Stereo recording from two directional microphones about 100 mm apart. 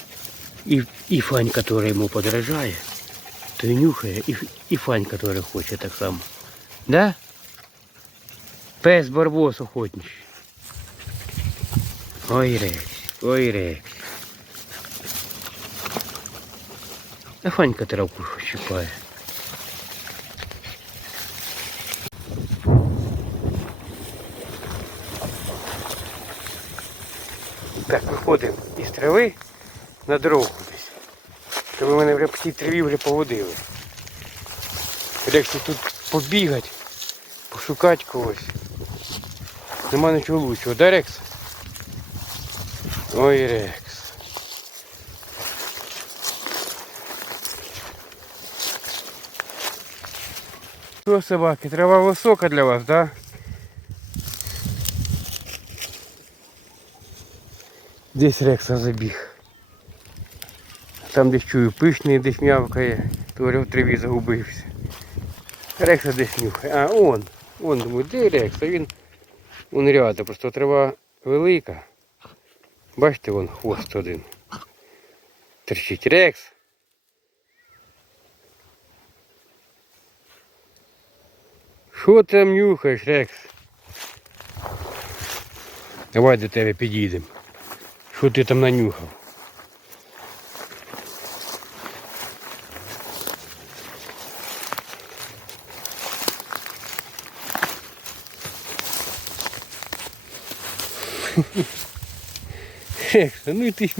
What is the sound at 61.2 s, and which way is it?
Speech, 10° right (ahead or behind).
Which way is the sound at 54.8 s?
90° right.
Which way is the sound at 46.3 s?
50° left (ahead or behind).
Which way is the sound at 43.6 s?
Centre (ahead or behind).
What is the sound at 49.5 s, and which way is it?
Walk, 10° left (ahead or behind).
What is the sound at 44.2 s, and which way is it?
Walk, 60° left (ahead or behind).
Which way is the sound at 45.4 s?
30° left (ahead or behind).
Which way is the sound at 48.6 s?
45° left (ahead or behind).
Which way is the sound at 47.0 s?
30° left (ahead or behind).